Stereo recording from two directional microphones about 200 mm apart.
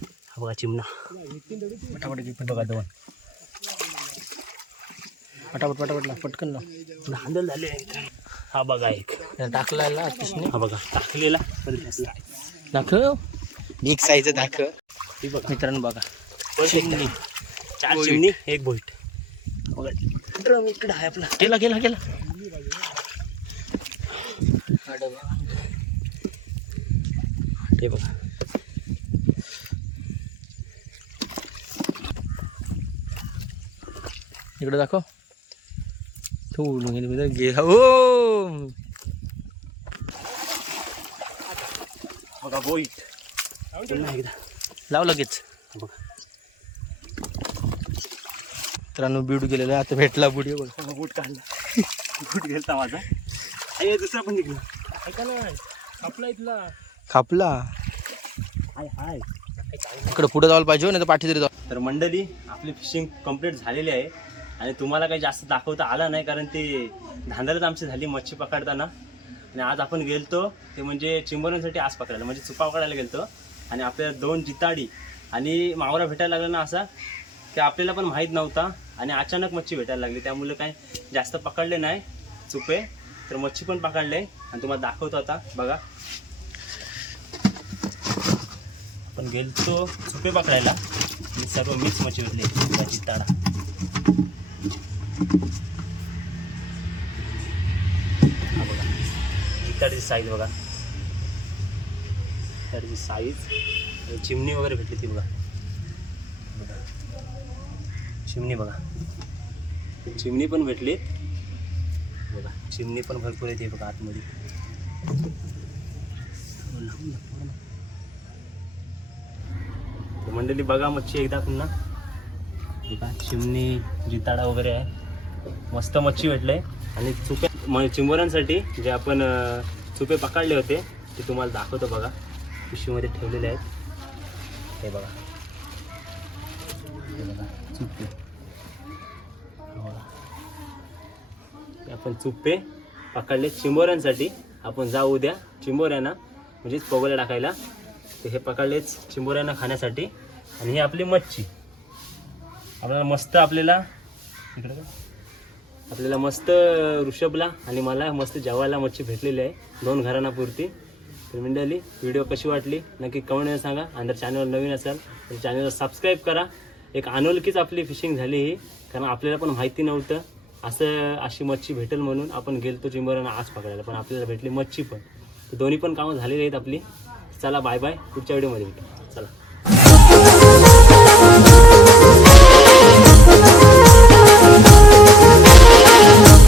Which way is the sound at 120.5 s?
5° right (ahead or behind).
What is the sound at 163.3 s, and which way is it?
Speech, centre (ahead or behind).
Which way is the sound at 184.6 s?
Centre (ahead or behind).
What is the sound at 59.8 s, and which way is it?
Speech, 25° right (ahead or behind).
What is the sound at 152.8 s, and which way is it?
Speech, 45° right (ahead or behind).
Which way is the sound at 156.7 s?
Centre (ahead or behind).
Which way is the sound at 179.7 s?
Centre (ahead or behind).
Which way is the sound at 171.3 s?
Centre (ahead or behind).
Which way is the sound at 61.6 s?
20° right (ahead or behind).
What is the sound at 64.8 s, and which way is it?
A man's voice, 25° right (ahead or behind).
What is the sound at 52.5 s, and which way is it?
Speech, 20° right (ahead or behind).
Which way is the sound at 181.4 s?
Centre (ahead or behind).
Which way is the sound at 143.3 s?
5° right (ahead or behind).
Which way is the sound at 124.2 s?
30° right (ahead or behind).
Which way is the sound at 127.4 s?
5° right (ahead or behind).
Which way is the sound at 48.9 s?
5° right (ahead or behind).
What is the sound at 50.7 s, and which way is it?
A man's voice, 25° right (ahead or behind).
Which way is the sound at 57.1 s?
15° right (ahead or behind).